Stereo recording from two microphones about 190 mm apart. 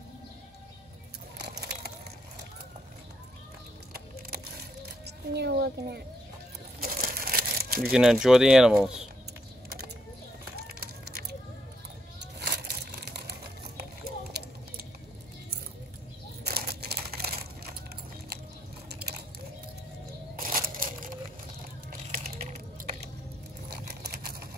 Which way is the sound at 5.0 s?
60° right (ahead or behind).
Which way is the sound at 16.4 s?
55° right (ahead or behind).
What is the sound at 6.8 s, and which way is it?
Crumpling, 50° right (ahead or behind).